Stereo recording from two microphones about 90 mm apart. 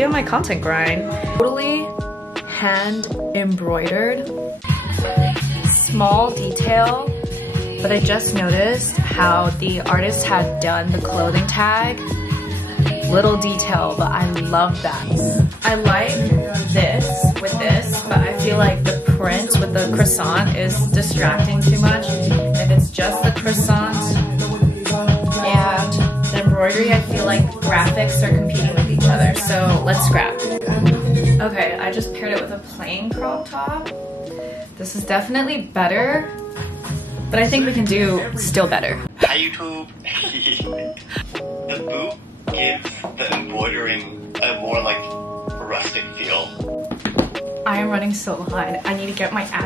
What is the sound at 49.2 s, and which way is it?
A woman's voice, 20° right (ahead or behind).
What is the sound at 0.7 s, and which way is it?
Speech, 10° left (ahead or behind).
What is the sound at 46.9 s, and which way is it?
Music, 20° left (ahead or behind).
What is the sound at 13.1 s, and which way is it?
Speech, 20° left (ahead or behind).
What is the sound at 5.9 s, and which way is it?
Speech, 20° left (ahead or behind).